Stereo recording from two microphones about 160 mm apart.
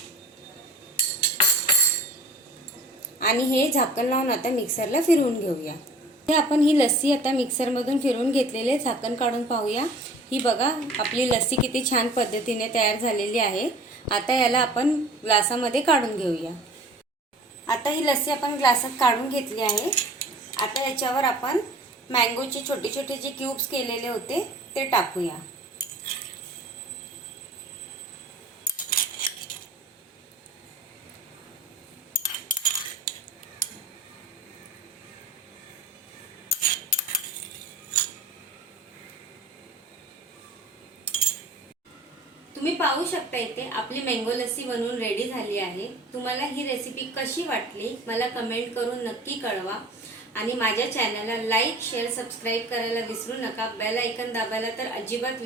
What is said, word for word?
आणि हे झाकण लावून आता मिक्सरला फिरवून घेऊया. हे आपण ही लस्सी आता मिक्सरमधून फिरवून घेतलेले, झाकण काढून पाहूया. ही बघा आपली लस्सी किती छान पद्धतीने तयार झालेली आहे. आता याला आपण ग्लासामध्ये काढून घेऊया. आता ही लस्सी आपण ग्लासात काढून घेतली आहे. आता याच्यावर आपण मँगोचे छोटे छोटे जे क्यूब्स केलेले होते ते टाकूया. तुम्ही पाहू शकता इथे आपली मँगो लस्सी बनवून रेडी झाली आहे. तुम्हाला ही रेसिपी कशी वाटली मला कमेंट करून नक्की कळवा. आणि माझ्या चॅनलला लाईक शेअर सबस्क्राईब करायला विसरू नका. बेल आयकॉन दाबायला तर अजिबात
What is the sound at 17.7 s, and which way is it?
A woman's voice, 30° left (ahead or behind).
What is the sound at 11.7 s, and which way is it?
A woman's voice, 55° left (ahead or behind).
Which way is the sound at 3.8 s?
55° left (ahead or behind).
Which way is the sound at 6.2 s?
40° left (ahead or behind).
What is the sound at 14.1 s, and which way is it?
A woman's voice, 30° left (ahead or behind).